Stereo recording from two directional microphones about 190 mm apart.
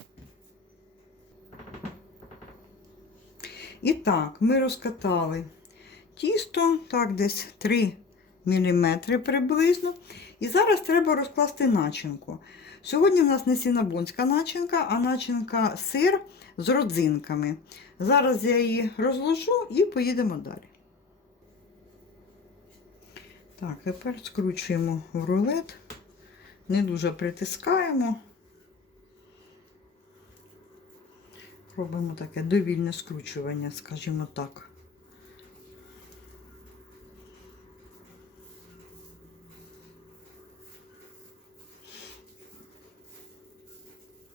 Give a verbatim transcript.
І так, ми розкатали тісто, так, десь три міліметри приблизно. І зараз треба розкласти начинку. Сьогодні в нас не сінабонська начинка, а начинка сир з родзинками. Зараз я її розложу і поїдемо далі. Так, тепер скручуємо в рулет, не дуже притискаємо. Робимо таке довільне скручування, скажімо так.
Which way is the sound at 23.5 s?
60° left (ahead or behind).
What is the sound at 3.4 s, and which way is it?
Speech, 60° left (ahead or behind).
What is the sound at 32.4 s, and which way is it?
Speech, 65° left (ahead or behind).